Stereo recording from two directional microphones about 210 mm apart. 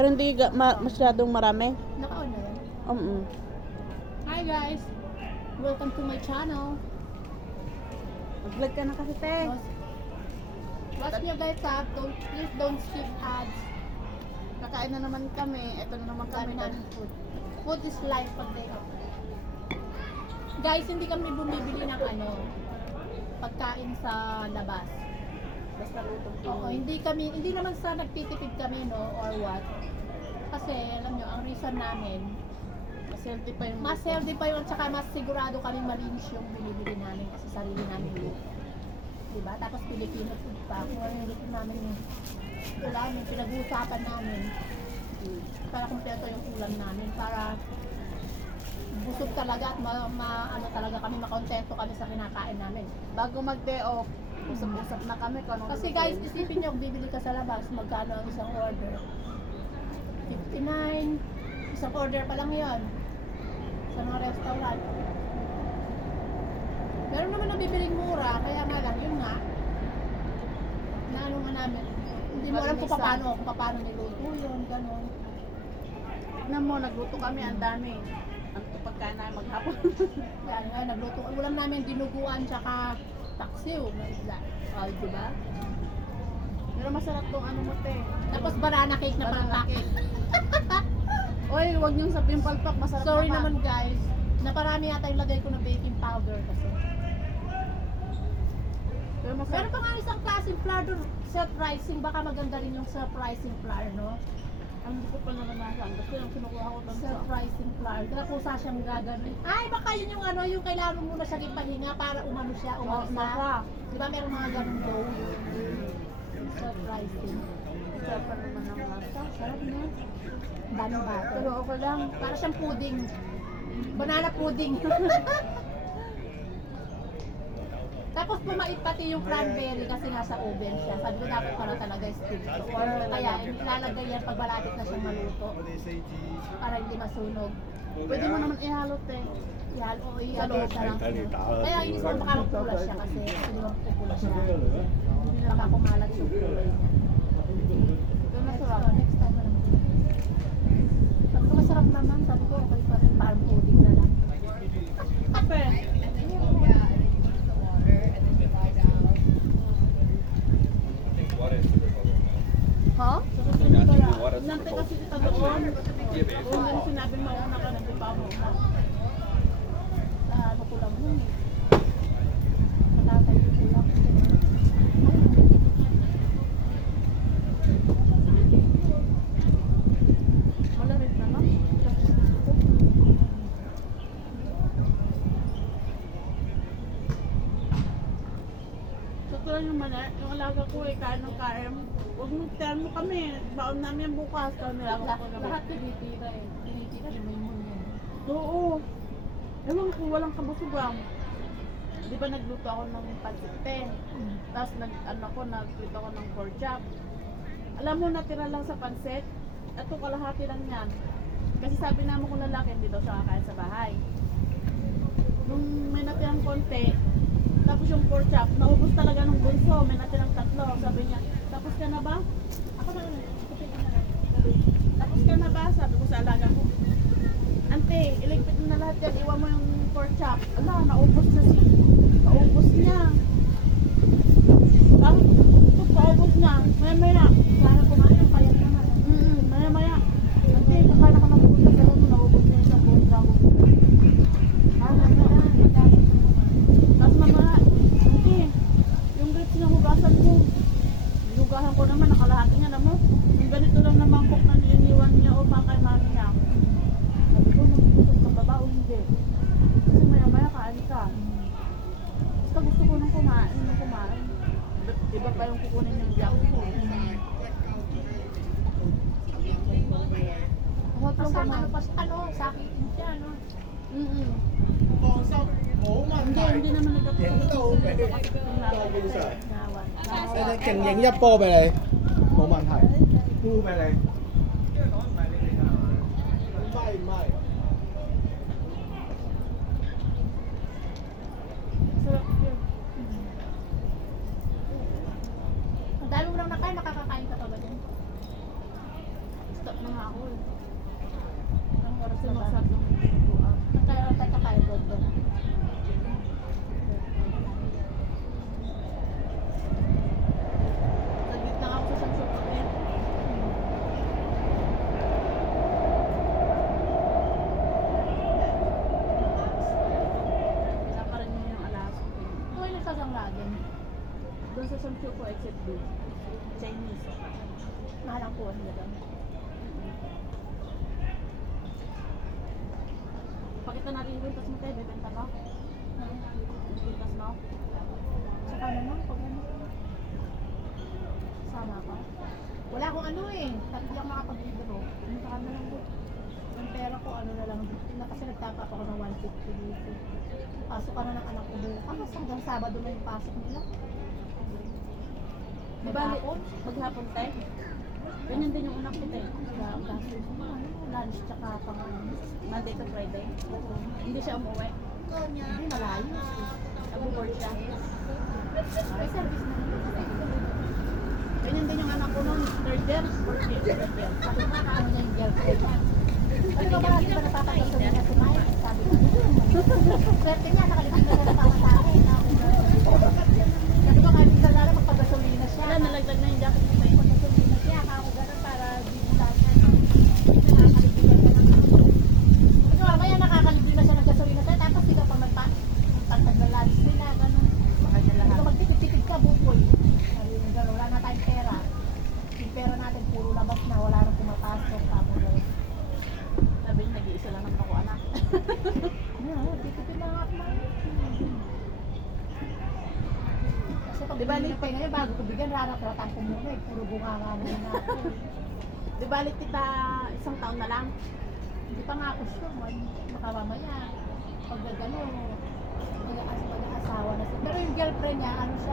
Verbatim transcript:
Pero hindi ma masyadong marami. Nakaon na yan? Um, Hi guys! Welcome to my channel. Mag-vlog ka na kasi, te. Watch nyo guys ha. Don't, please don't skip ads. Nakain na naman kami. Ito na naman kami ng food. Food is life pag day off. Guys, hindi kami bumibili ng ano, pagkain sa labas. Basta lutong. Oo, hindi kami, hindi naman sa nagtitipid kami, no, or what. Kasi, alam nyo, ang reason namin, mas healthy pa yung mas healthy pa yung, at saka mas sigurado kaming malinis yung binibili namin kasi sarili namin yun. Diba? Tapos Filipino food pa. Kung ano yung namin yung ulam, yung pinag-uusapan namin. Para kumpleto yung ulam namin. Para busog talaga at ma, ma ano talaga kami, makontento kami sa kinakain namin. Bago mag-day off, usap-usap na kami. Kasi guys, isipin nyo, bibili ka sa labas, magkano ang isang order? fifty-nine. Isang order pa lang yun. Sa mga restaurant. Meron naman nabibiling mura, kaya nga lang, yun nga. Naano nga namin. Hindi mo alam kung paano, kung paano niluto yun, gano'n. Tignan mo, nagluto kami, ang dami. Ang pagkain namin maghapon. Yan nga, nagluto. Ang ulam namin, dinuguan, tsaka taksiw. Oh, diba? Pero masarap tong ano mo, te. Tapos banana cake na palpak. Oy, huwag niyong sabihin palpak, masarap. Sorry naman, naman guys. Naparami yata yung lagay ko ng baking powder kasi. Pero meron pa nga isang klaseng flour doon, surprising. Baka maganda rin yung surprising flour, no? Ang hindi ko pa naranasan. Kasi yung kinukuha ko doon surprising flour. Kinakusa siyang gagawin. Ay, baka yun yung ano, yung kailangan mo muna siyang ipahinga para umano siya, umano siya. Diba meron mga ganun dough? Surprising. Sarap pa naman ng lasa. Sarap na. Dami ba? Pero okay lang. Para siyang pudding. Banana pudding. Tapos pumait pati yung cranberry kasi nasa oven siya. Sabi ko dapat para talaga stick. Or kaya ilalagay yan pag malapit na siyang maluto. Para hindi masunog. Pwede mo naman ihalot eh. Ihalo o ihalo siya lang. Kaya inis mo baka magpula siya kasi hindi mo magpula siya. Hindi na baka kumalat yung kulay niya. Pero masarap. Next time na naman. Sabi ko masarap naman. Sabi ko okay pa rin. Parang pudding na lang. Ape! Ha? Nante kasi kita doon. Kung ano sinabing mauna ka, nante pa mo na. Sa ano ko lang yun. Matatay ko lang. Malamit na lang. So ito lang yung mali. Yung alaga ko eh, kain ng kain. Huwag mo, tiyan mo kami. Baon namin bukas. Lahat tinitira eh. Tinitira, di mo yung yun. Oo. Ewan ko, walang kabusugang. Di ba nagluto ako ng pansite? Mm. Tapos nag, ano ko, nagluto ako ng pork chop. Alam mo, natira lang sa pansit. Ito, kalahati lang yan. Kasi sabi naman kung lalaki, hindi daw siya kakain sa bahay. Nung may natirang konti, tapos yung pork chop, naubos talaga ng bunso. May natirang tatlo. Sabi niya, tapos ka na ba? Ako na Tapos ka na ba? Sabi ko sa alaga ko. Ante, iligpit mo na lahat yan. Iwan mo yung pork chop. Ala, naubos na si. Naubos niya. Tapos, naubos niya. Maya maya. Sana kumain. Payat ka na. Mm, maya maya. Ante, baka na ka napupunta. Pero mo naubos niya sa pork chop. Maya maya. Tapos mama, ante, yung grits na hugasan mo. Hugasan ko naman. Nakalahati nga na mo. Yung ganito lang na mangkok na niliniwan niya o pakay-mami niya. Sabi ko, nagputok ka ba ba o hindi? Kasi maya-maya kaan ka. Basta gusto ko nang kumain, nang kumain. Iba pa yung kukunin ng jam ko. Basta ano, pas ano, sakit din siya, no? Mm-mm. Hindi, hindi naman nagkaputok. Cái勁影一波俾你，冇問題，沽俾你。唔係唔係。Ang dami mo lang na kain, nakakakain ka pa ba din? Stop na nga ako eh. Ang oras na masarap ng buwan. Nakakakain ko doon. Doon sa Samsyo ko except doon. Chinese. Mahal ang kuha nila doon. Pakita natin yung wintas mo tayo, bebenta ka? Yung wintas mo? Saka na lang, pag ano? Sama ka? Wala akong ano eh. Hindi ako makapag-ibro. Ano saka na lang doon? Ang pera ko ano na lang. Kasi nagtapa ako ng one fifty dito. Pasok ka na ng anak ko doon. Tapos hanggang Sabado na yung pasok nila. Maghapon? Maghapon tayo? Ganyan din yung anak ko tayo. Lunch tsaka pang Monday to Friday. Hindi siya umuwi. Hindi, malayo. Nag-board siya. May service na. Ganyan din yung anak ko noon. Third year? Fourth year? Third year. Sabi ko na ano niya yung girlfriend. Sabi ko ba di ba napapagod sa mga sumayin? Sabi ko. Swerte niya, nakalimutan na napapa sa akin. Sabi ko kami sa lalo magpagasolina siya. Wala, nalagdag na yung jacket mo tayo. Magpagasolina siya, ako gano'n para di mo lahat niya. Nakakalimutan ka ng ako. Sabi ko mamaya nakakalimutan na siya ng gasolina tayo. Tapos di ka pa magpagtag na lunch nila, gano'n. Sabi ko magtitipid ka, bukoy. Sabi ko gano'n, wala na tayong pera. Yung pera natin puro labas na, wala nang pumapasok. Tapos sabi niya, nag-iisa lang naman ako anak. Titipid na nga ako. Diba lit pa ngayon bago ko bigyan rarap-ratang ko muna eh. Puro bunga nga muna ako. Diba lit kita isang taon na lang? Hindi pa nga ako sure. Baka mamaya pag gano'n mag-aasawa na siya. Pero yung girlfriend niya, ano siya?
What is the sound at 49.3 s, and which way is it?
Speech, 15° left (ahead or behind).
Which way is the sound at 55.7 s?
15° left (ahead or behind).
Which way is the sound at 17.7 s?
15° left (ahead or behind).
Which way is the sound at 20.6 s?
15° left (ahead or behind).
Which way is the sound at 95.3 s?
20° left (ahead or behind).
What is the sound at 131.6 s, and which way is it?
A woman's voice, 15° left (ahead or behind).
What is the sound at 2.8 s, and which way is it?
A woman's voice, 10° right (ahead or behind).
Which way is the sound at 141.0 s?
45° left (ahead or behind).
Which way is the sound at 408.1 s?
15° right (ahead or behind).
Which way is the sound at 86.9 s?
10° right (ahead or behind).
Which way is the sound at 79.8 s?
15° right (ahead or behind).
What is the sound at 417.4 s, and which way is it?
A woman's voice, 15° right (ahead or behind).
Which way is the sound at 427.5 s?
15° left (ahead or behind).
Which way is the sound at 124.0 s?
15° left (ahead or behind).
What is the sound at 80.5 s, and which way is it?
A woman's voice, 15° left (ahead or behind).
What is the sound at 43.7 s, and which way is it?
A woman's voice, 15° left (ahead or behind).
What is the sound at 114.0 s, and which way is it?
A child's voice, 15° left (ahead or behind).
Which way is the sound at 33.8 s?
20° left (ahead or behind).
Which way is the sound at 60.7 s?
15° left (ahead or behind).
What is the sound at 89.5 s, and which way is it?
Chicken, 20° left (ahead or behind).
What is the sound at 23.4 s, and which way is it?
A woman's voice, 15° left (ahead or behind).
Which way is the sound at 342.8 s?
15° left (ahead or behind).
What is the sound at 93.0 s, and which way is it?
A woman's voice, 15° left (ahead or behind).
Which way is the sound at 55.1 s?
15° right (ahead or behind).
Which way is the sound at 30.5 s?
15° left (ahead or behind).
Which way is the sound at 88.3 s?
20° left (ahead or behind).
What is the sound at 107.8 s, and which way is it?
A child's voice, 15° left (ahead or behind).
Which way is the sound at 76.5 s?
15° right (ahead or behind).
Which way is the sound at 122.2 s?
15° left (ahead or behind).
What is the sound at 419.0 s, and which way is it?
A woman's voice, 15° right (ahead or behind).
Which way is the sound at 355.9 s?
10° right (ahead or behind).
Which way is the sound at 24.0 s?
15° left (ahead or behind).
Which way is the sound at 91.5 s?
10° right (ahead or behind).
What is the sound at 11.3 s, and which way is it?
A woman's voice, 15° left (ahead or behind).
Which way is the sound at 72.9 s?
15° left (ahead or behind).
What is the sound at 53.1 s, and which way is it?
Speech, 15° right (ahead or behind).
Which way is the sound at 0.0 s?
20° right (ahead or behind).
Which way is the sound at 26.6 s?
15° left (ahead or behind).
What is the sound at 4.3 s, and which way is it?
A woman's voice, 15° left (ahead or behind).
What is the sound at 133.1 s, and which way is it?
A woman's voice, 15° left (ahead or behind).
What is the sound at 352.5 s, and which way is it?
Speech, 15° left (ahead or behind).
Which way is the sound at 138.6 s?
10° right (ahead or behind).